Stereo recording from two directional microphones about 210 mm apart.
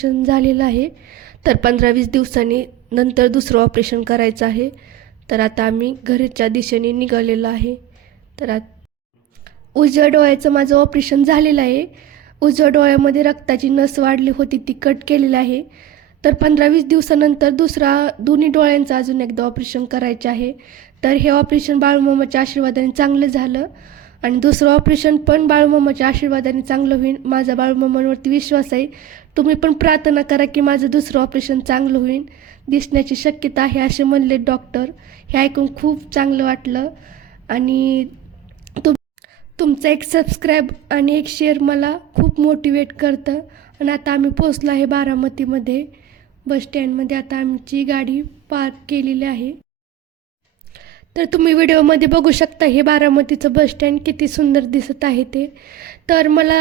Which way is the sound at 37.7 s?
45° right (ahead or behind).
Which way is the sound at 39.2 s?
50° right (ahead or behind).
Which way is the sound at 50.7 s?
50° right (ahead or behind).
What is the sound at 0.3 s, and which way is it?
A woman's voice, 45° right (ahead or behind).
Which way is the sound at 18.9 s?
45° right (ahead or behind).